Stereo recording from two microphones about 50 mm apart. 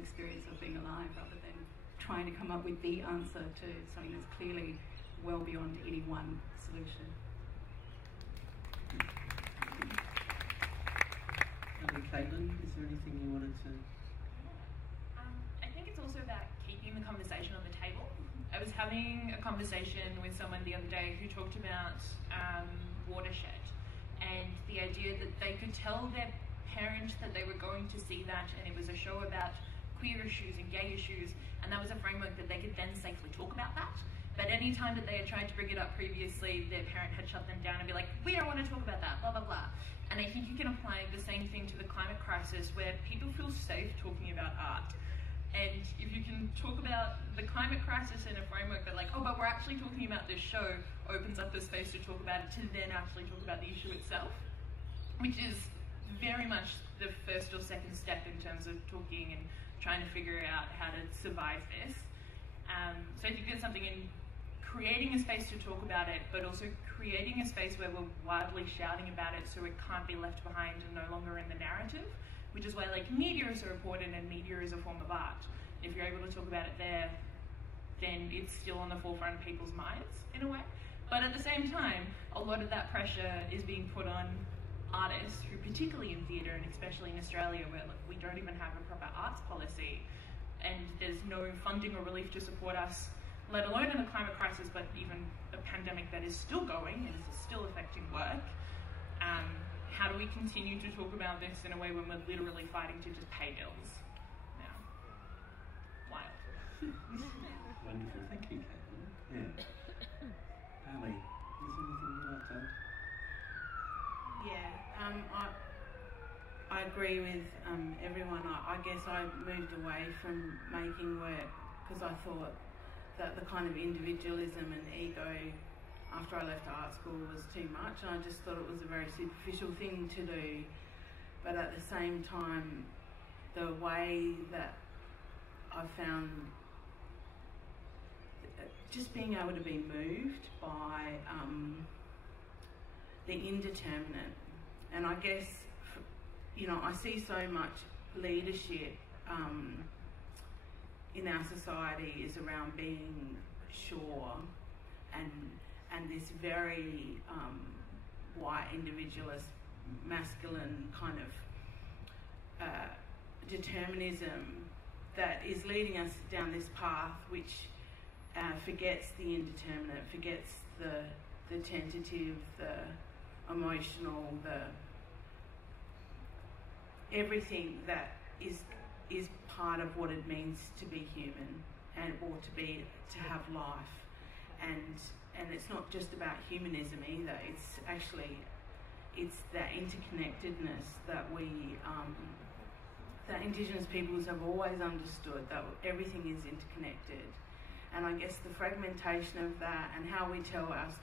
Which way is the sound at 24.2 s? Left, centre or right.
Right.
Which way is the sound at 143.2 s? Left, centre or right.
Right.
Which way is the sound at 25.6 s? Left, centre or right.
Right.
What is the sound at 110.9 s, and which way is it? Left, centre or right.
Emergency vehicle, right.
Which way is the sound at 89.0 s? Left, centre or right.
Right.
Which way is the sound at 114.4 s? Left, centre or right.
Right.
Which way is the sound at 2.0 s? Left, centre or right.
Right.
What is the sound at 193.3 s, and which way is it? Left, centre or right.
A woman's voice, right.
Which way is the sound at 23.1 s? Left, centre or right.
Right.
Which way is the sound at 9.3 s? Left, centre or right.
Left.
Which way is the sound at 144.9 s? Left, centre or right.
Right.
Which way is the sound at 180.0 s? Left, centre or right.
Right.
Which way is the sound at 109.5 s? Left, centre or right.
Left.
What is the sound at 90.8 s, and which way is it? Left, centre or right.
A man's voice, right.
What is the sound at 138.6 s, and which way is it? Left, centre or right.
A woman's voice, right.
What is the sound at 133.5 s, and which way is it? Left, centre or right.
A woman's voice, right.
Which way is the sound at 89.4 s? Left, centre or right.
Right.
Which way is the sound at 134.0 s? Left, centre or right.
Right.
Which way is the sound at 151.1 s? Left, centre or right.
Right.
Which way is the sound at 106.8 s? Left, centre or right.
Right.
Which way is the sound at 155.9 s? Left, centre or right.
Right.